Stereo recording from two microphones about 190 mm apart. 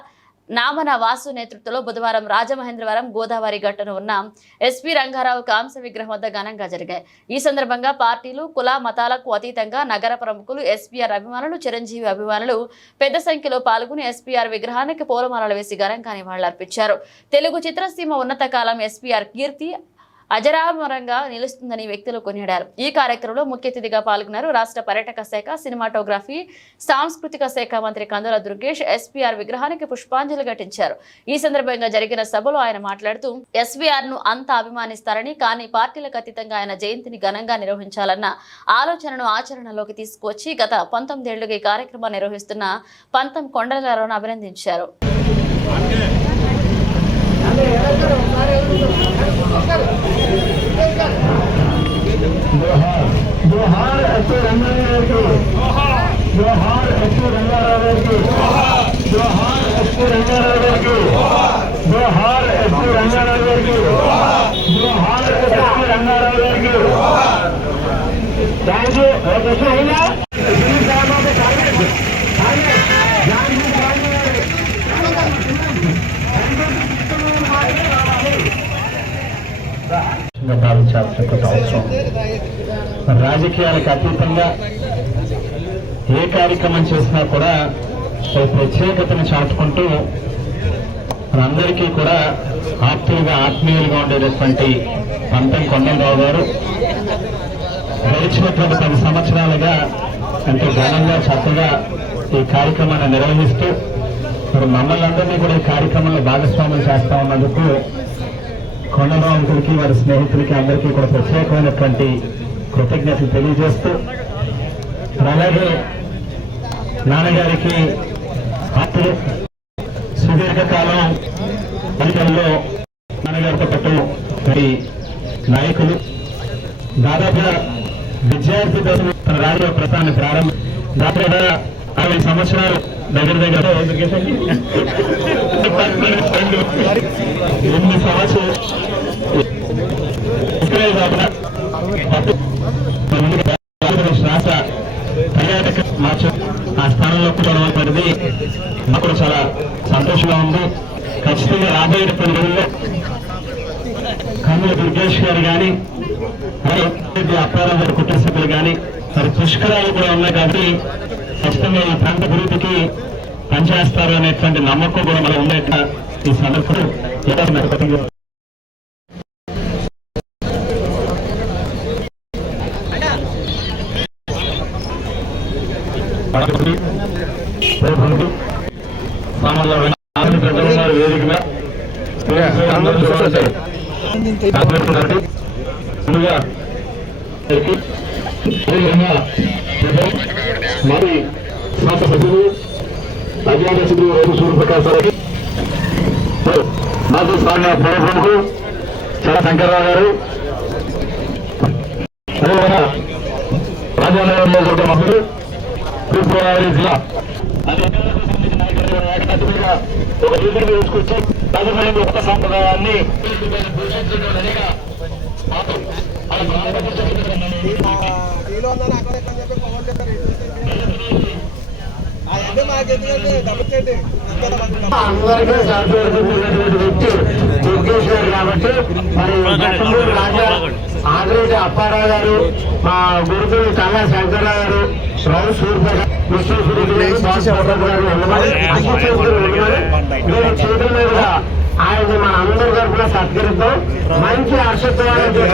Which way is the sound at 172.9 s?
60° right (ahead or behind).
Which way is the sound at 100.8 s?
25° right (ahead or behind).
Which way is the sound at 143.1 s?
25° right (ahead or behind).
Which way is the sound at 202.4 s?
5° left (ahead or behind).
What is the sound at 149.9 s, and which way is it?
Speech, 30° right (ahead or behind).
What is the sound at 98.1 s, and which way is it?
A man's voice, 25° right (ahead or behind).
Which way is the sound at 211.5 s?
10° right (ahead or behind).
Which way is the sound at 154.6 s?
30° right (ahead or behind).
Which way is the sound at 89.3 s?
25° right (ahead or behind).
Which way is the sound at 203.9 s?
Centre (ahead or behind).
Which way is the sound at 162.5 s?
30° right (ahead or behind).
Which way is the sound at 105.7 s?
25° right (ahead or behind).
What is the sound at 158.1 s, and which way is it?
A man's voice, 30° right (ahead or behind).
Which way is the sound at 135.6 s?
30° right (ahead or behind).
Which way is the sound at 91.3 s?
25° right (ahead or behind).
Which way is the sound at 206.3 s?
Centre (ahead or behind).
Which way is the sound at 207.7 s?
30° left (ahead or behind).